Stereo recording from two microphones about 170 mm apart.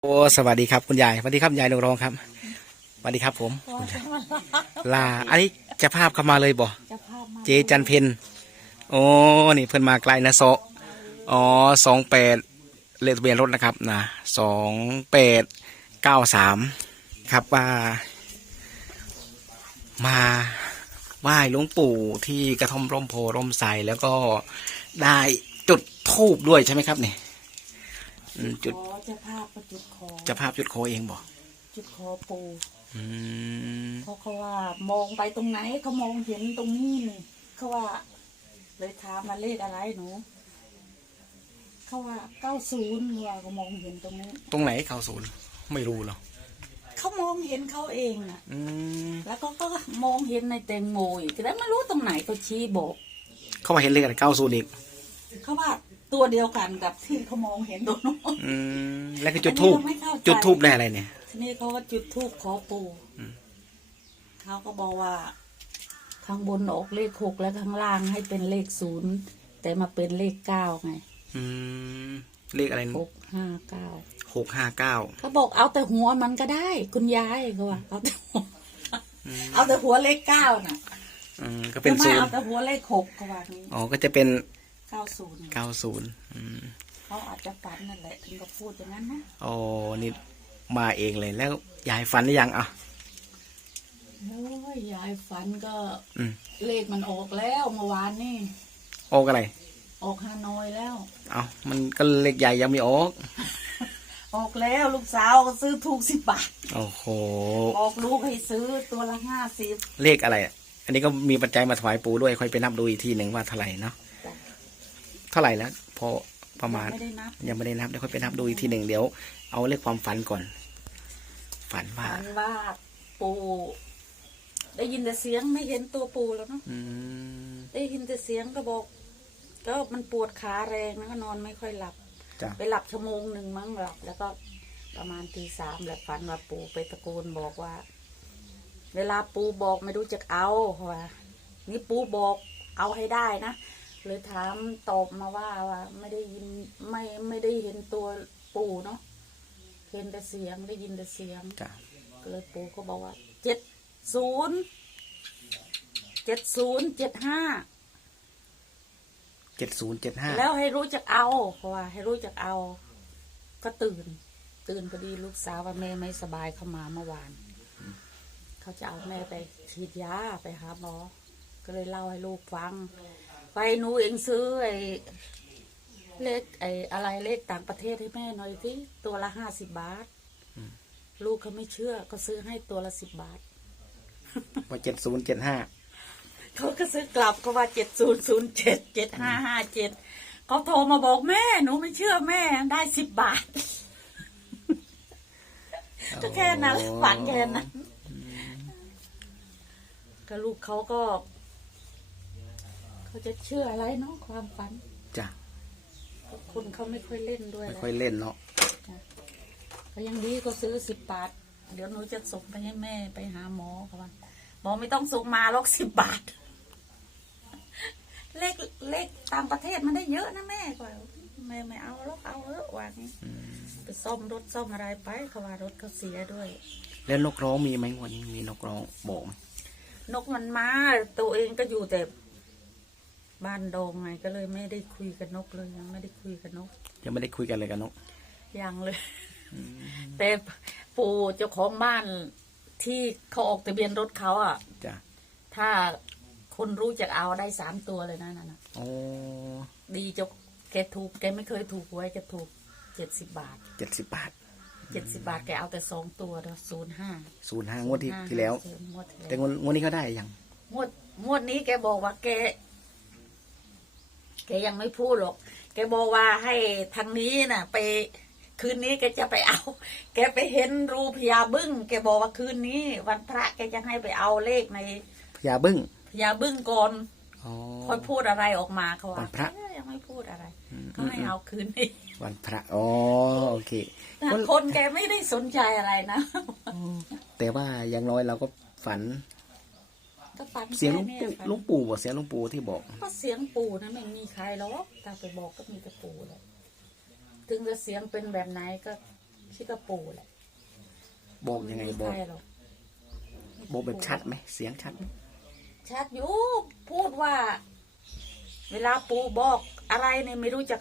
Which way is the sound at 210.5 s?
25° left (ahead or behind).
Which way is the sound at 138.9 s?
10° left (ahead or behind).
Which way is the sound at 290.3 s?
20° left (ahead or behind).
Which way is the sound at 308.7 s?
10° left (ahead or behind).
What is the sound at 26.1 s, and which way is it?
Speech, 10° right (ahead or behind).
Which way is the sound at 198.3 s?
15° left (ahead or behind).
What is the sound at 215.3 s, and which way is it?
A woman's voice, 10° left (ahead or behind).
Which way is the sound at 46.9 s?
15° left (ahead or behind).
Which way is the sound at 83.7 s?
10° left (ahead or behind).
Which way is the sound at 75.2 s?
45° right (ahead or behind).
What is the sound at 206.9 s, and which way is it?
Speech, 15° left (ahead or behind).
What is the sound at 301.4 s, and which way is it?
Speech, 15° left (ahead or behind).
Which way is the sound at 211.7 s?
10° left (ahead or behind).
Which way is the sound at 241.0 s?
5° left (ahead or behind).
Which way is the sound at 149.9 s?
15° left (ahead or behind).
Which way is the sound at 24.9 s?
Centre (ahead or behind).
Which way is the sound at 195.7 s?
15° left (ahead or behind).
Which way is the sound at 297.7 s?
20° left (ahead or behind).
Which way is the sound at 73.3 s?
45° right (ahead or behind).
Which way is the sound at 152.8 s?
15° left (ahead or behind).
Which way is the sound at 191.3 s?
10° left (ahead or behind).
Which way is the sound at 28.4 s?
5° left (ahead or behind).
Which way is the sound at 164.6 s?
15° left (ahead or behind).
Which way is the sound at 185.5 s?
5° left (ahead or behind).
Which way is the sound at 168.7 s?
15° left (ahead or behind).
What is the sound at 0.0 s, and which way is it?
Speech, 5° left (ahead or behind).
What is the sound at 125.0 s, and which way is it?
Speech, 15° left (ahead or behind).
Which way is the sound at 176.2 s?
5° left (ahead or behind).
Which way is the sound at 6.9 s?
25° right (ahead or behind).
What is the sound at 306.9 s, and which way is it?
Speech, 15° left (ahead or behind).